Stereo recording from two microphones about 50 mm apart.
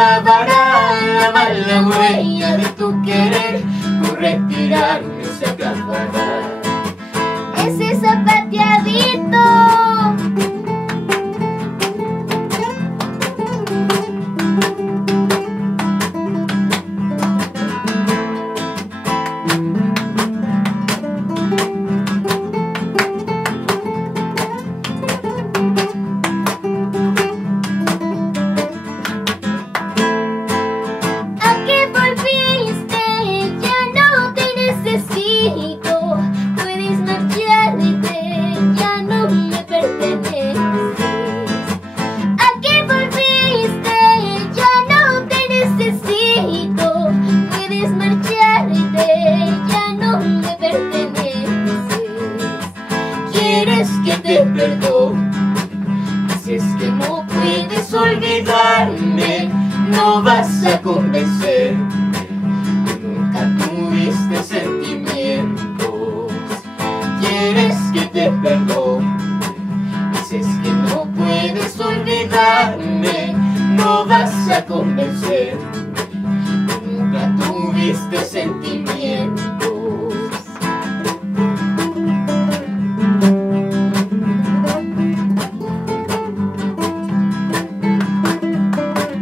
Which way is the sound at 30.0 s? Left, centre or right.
Right.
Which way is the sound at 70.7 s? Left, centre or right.
Right.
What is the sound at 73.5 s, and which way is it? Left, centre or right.
Music, centre.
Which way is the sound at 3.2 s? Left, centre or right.
Centre.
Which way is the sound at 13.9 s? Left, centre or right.
Centre.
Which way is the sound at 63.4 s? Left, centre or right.
Right.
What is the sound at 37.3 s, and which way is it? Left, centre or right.
Music, centre.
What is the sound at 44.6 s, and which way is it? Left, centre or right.
Music, centre.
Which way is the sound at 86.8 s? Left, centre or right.
Centre.